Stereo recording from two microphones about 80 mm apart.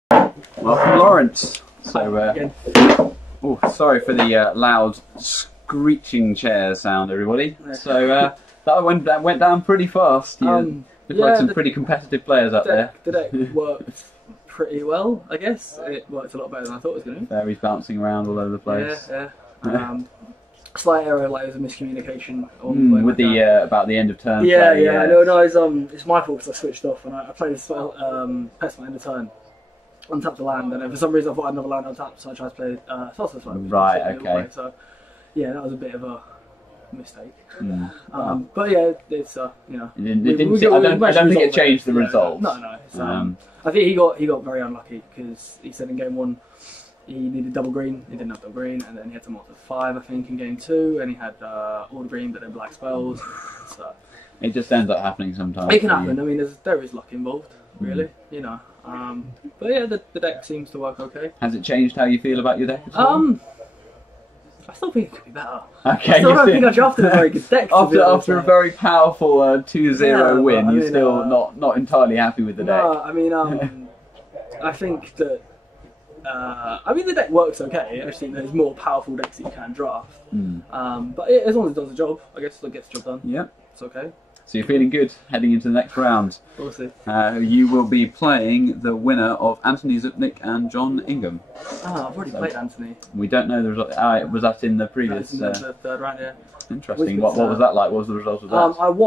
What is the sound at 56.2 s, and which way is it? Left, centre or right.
Speech, centre.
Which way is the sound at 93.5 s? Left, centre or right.
Left.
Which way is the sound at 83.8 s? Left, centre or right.
Centre.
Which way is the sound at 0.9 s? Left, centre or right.
Left.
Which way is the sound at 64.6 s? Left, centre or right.
Centre.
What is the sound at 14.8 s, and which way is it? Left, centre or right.
Speech, centre.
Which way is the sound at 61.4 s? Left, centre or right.
Centre.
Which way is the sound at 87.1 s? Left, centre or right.
Left.